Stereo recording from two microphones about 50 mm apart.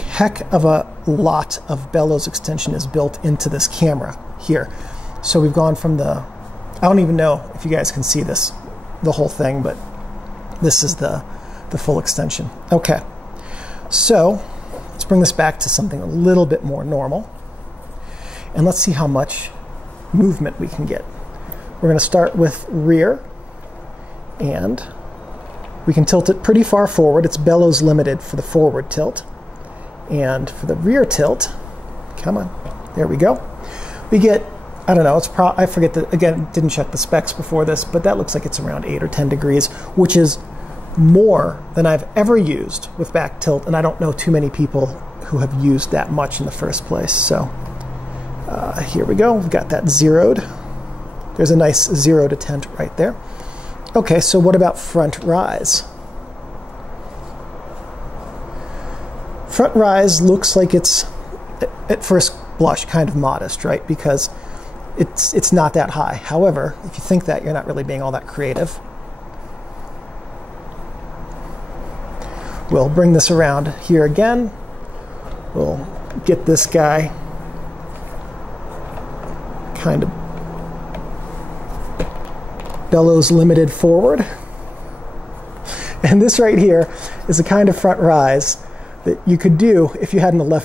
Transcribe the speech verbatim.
heck of a lot of bellows extension is built into this camera here. So we've gone from the, I don't even know if you guys can see this, the whole thing, but this is the, the full extension. Okay, so let's bring this back to something a little bit more normal. And let's see how much movement we can get. We're going to start with rear, and we can tilt it pretty far forward. It's bellows limited for the forward tilt. And for the rear tilt, come on, there we go. We get, I don't know, it's pro I forget the, again, didn't check the specs before this, but that looks like it's around eight or ten degrees, which is more than I've ever used with back tilt, and I don't know too many people who have used that much in the first place. So uh, here we go, we've got that zeroed. There's a nice zero to ten right there. Okay, so what about front rise? Front rise looks like it's, at first blush, kind of modest, right? Because it's, it's not that high. However, if you think that, you're not really being all that creative. We'll bring this around here again. We'll get this guy kind of bellows limited forward. And this right here is a kind of front rise that you could do if you had an eleven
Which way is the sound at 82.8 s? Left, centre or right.
Centre.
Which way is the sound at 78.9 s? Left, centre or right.
Right.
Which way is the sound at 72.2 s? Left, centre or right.
Centre.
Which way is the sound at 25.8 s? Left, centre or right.
Centre.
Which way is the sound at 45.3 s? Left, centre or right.
Centre.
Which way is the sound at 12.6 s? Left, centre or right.
Right.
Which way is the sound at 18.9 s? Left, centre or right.
Right.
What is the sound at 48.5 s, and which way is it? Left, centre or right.
Speech, right.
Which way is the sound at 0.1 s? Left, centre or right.
Centre.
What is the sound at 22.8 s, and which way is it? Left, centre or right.
Speech, right.